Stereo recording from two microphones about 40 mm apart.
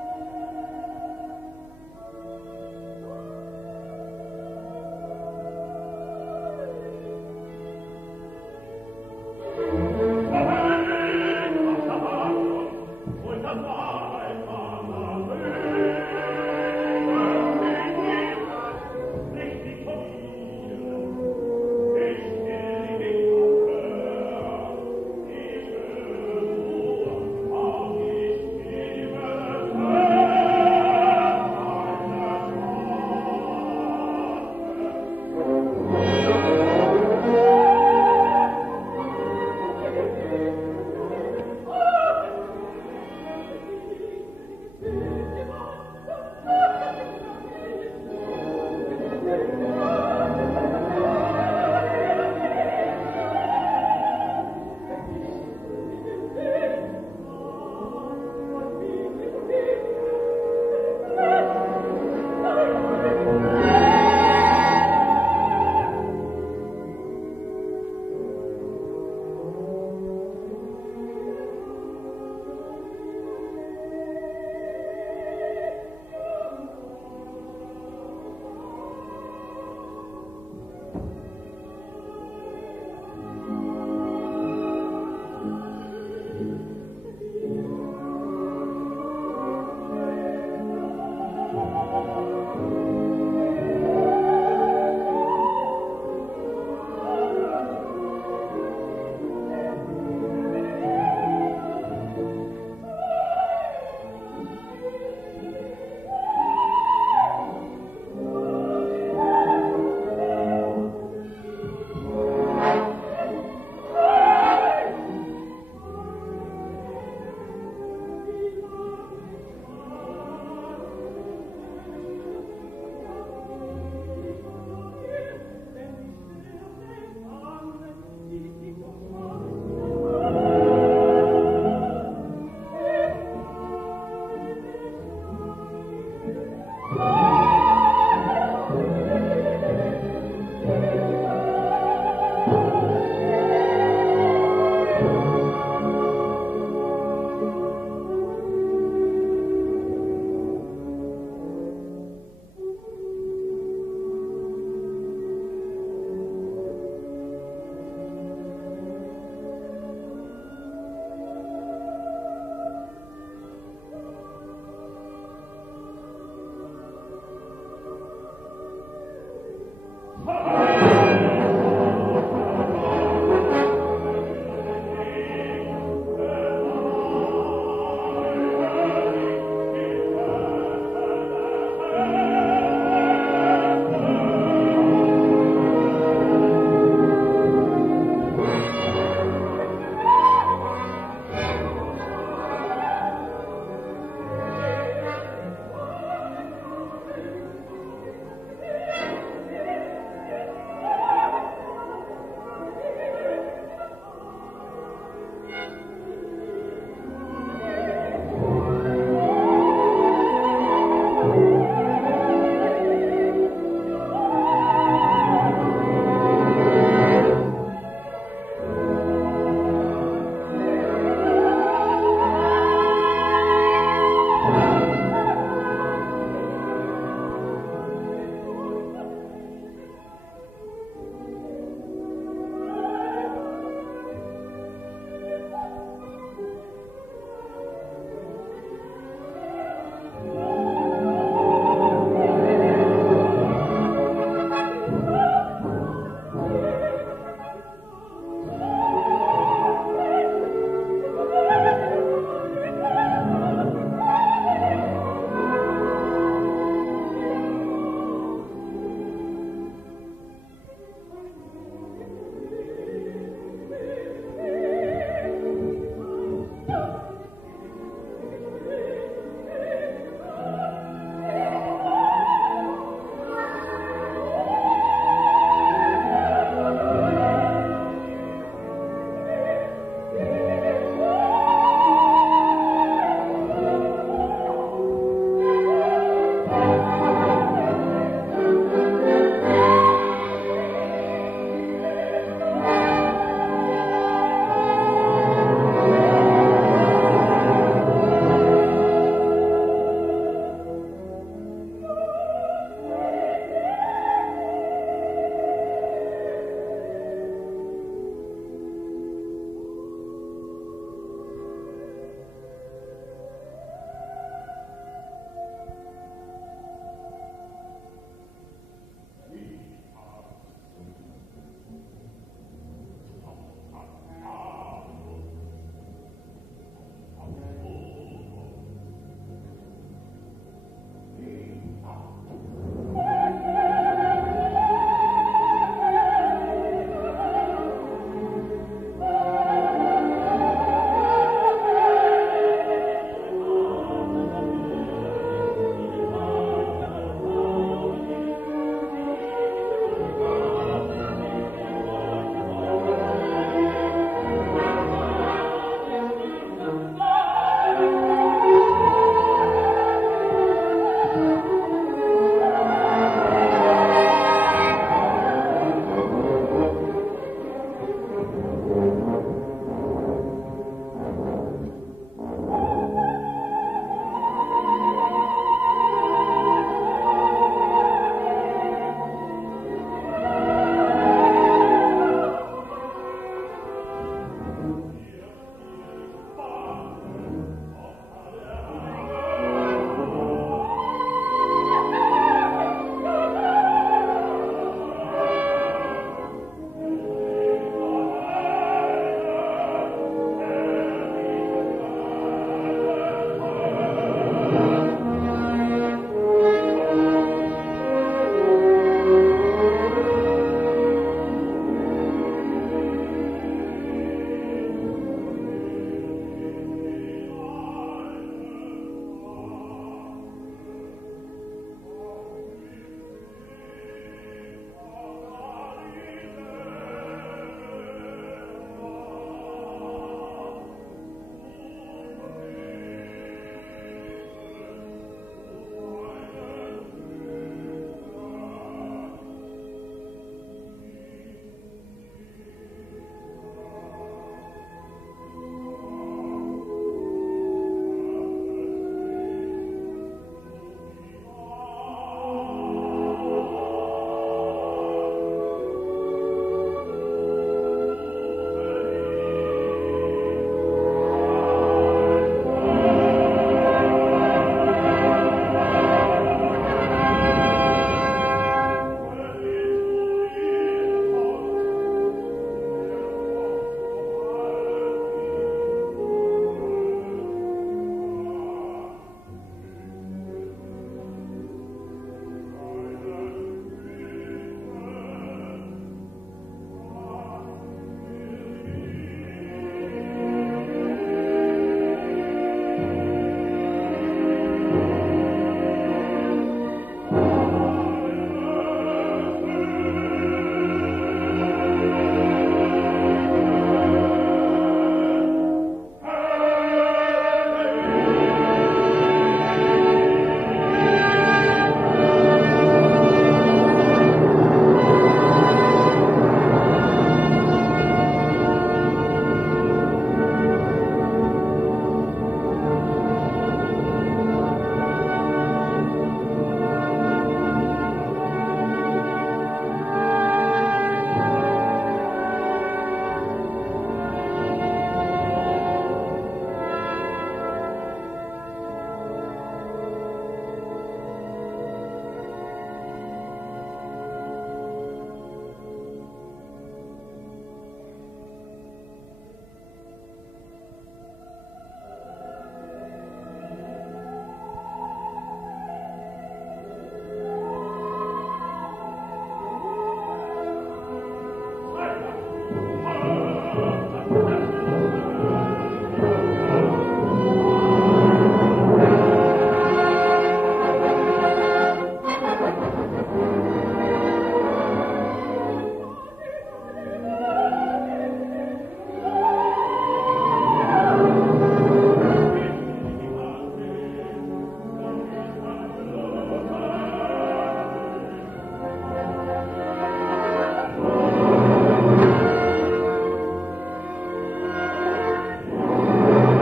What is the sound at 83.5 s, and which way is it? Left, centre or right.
Music, right.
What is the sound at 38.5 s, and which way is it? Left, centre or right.
Music, right.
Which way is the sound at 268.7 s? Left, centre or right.
Right.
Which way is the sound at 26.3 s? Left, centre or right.
Right.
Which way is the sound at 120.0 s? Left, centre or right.
Right.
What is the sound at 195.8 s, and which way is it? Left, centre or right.
Opera, right.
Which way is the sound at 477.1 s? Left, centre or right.
Right.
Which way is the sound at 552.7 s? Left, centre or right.
Right.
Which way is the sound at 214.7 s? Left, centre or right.
Right.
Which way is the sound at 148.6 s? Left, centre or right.
Right.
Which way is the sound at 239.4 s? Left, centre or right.
Right.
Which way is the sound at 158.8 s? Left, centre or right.
Right.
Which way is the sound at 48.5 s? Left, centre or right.
Right.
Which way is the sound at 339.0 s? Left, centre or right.
Right.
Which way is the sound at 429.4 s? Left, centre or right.
Right.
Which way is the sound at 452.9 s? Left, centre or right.
Right.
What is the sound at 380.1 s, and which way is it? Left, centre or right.
Music, right.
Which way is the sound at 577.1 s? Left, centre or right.
Right.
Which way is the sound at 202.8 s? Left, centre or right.
Right.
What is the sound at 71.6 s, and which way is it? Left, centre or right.
Music, right.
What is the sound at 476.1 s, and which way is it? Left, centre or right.
Music, right.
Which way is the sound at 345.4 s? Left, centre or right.
Right.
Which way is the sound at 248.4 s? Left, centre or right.
Right.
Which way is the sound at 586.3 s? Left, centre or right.
Right.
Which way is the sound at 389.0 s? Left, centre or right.
Right.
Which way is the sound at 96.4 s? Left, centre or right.
Right.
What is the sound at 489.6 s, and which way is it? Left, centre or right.
Music, right.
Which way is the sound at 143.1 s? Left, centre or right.
Right.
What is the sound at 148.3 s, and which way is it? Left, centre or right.
Music, right.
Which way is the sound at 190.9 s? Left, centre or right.
Right.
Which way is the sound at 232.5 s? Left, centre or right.
Right.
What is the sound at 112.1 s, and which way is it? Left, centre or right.
Music, right.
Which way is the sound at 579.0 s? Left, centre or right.
Right.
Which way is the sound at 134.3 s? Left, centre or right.
Right.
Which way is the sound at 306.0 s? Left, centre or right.
Right.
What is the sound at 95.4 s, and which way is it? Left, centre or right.
Music, right.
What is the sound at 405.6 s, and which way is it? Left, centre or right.
French horn, right.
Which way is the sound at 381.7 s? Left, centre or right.
Right.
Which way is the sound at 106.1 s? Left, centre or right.
Right.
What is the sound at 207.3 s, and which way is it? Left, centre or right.
Music, right.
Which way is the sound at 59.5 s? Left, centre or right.
Right.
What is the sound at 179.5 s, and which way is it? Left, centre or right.
Music, right.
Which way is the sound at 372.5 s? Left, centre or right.
Right.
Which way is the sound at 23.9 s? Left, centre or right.
Right.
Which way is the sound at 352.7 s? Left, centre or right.
Right.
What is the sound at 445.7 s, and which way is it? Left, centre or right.
Music, right.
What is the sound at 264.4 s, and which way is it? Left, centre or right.
Music, right.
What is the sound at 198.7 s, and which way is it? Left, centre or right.
Opera, right.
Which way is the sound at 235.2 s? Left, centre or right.
Right.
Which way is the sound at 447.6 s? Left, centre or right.
Right.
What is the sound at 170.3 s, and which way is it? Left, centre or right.
Music, right.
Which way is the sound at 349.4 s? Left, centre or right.
Right.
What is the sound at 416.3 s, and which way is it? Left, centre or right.
Music, right.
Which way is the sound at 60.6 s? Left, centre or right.
Right.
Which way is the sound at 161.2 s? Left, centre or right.
Right.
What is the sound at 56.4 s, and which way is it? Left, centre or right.
Opera, right.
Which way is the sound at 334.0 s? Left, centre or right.
Right.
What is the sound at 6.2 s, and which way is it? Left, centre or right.
Music, right.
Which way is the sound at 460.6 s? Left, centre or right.
Right.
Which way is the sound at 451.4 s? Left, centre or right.
Right.